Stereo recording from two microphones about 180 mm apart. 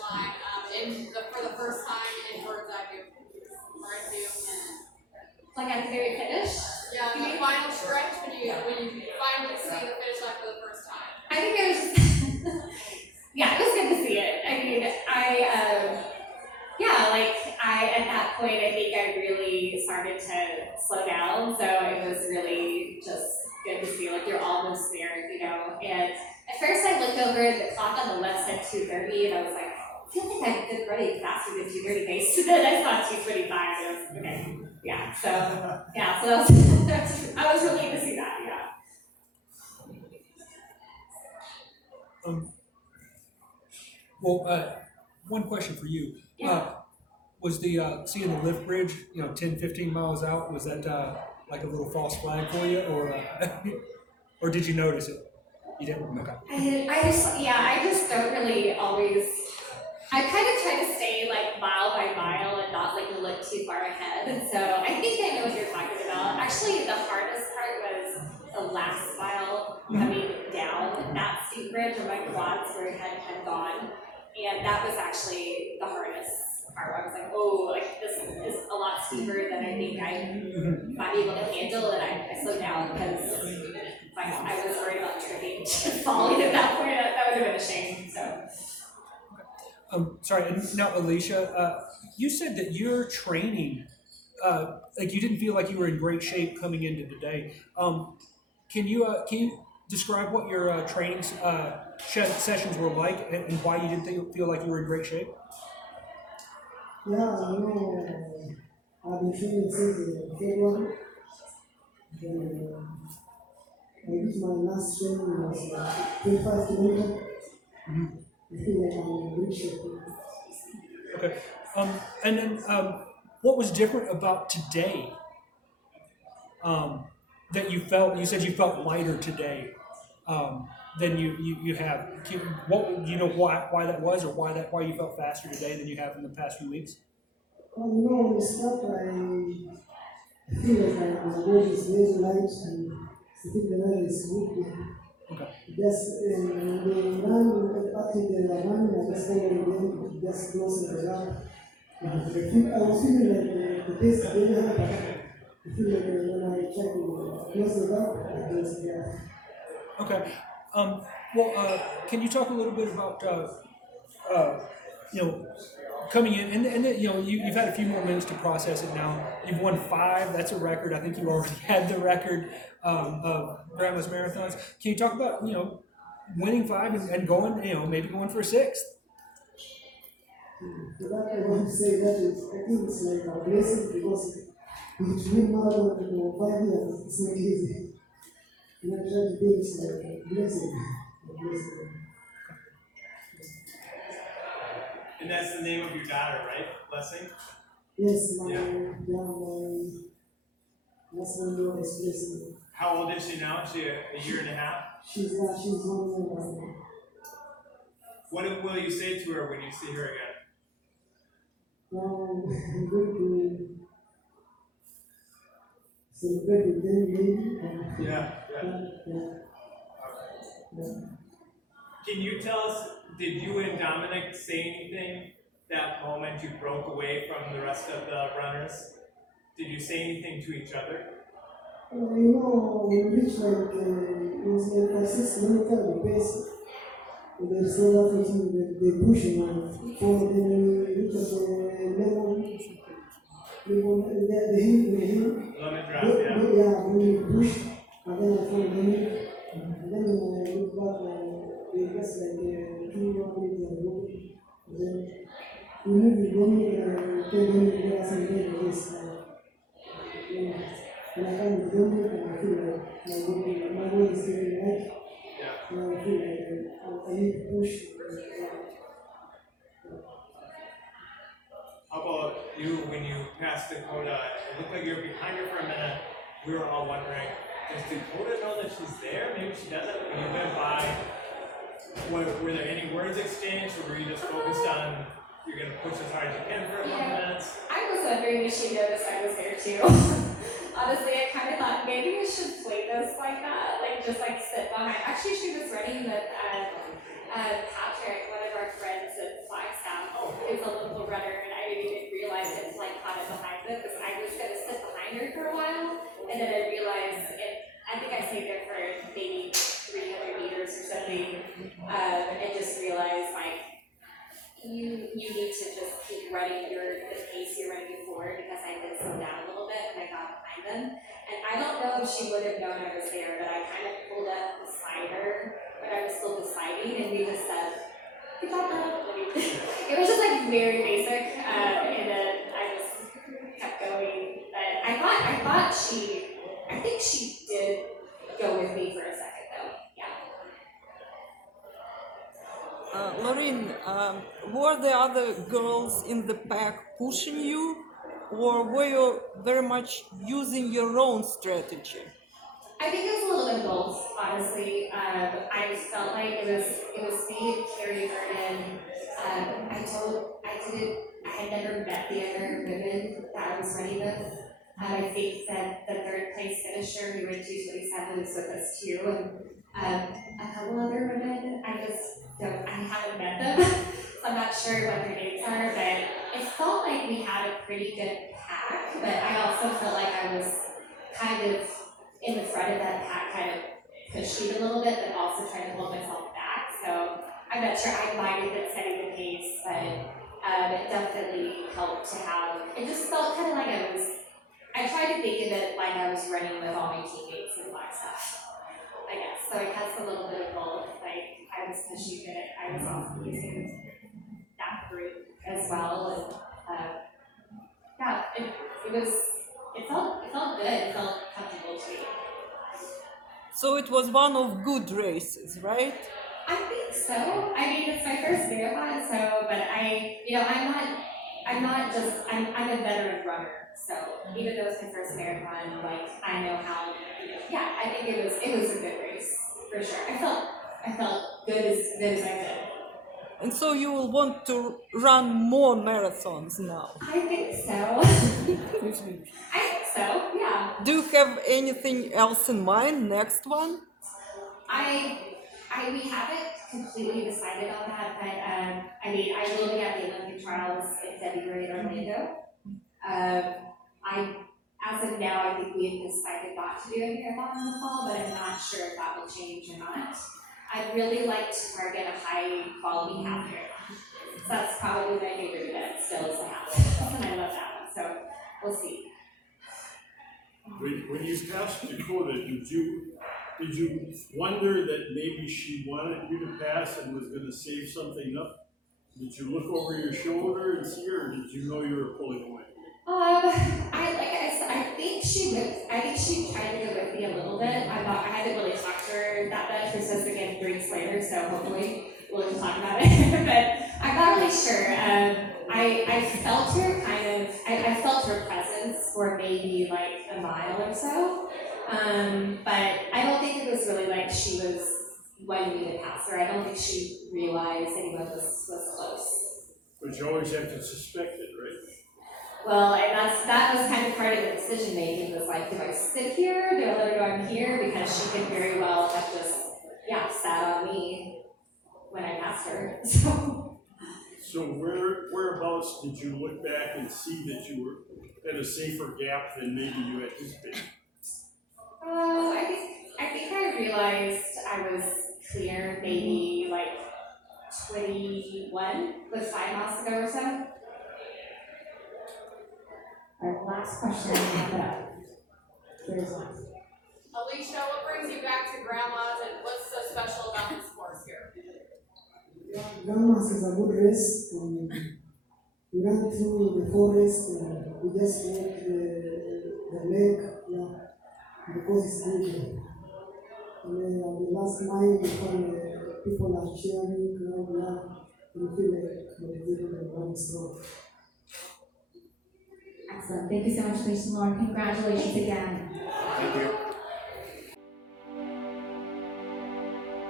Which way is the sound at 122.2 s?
45° left (ahead or behind).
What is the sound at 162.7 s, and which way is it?
Speech, 45° left (ahead or behind).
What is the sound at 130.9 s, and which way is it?
Speech, 45° left (ahead or behind).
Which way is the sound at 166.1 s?
45° left (ahead or behind).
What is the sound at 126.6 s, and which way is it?
Speech, 45° left (ahead or behind).